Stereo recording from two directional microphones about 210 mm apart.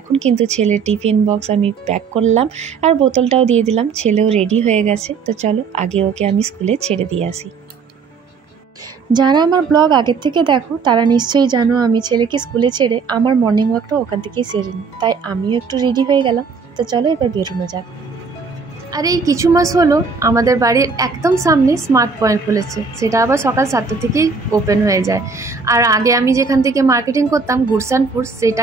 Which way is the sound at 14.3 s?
20° right (ahead or behind).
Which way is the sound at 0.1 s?
30° right (ahead or behind).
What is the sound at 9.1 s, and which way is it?
A woman's voice, 20° right (ahead or behind).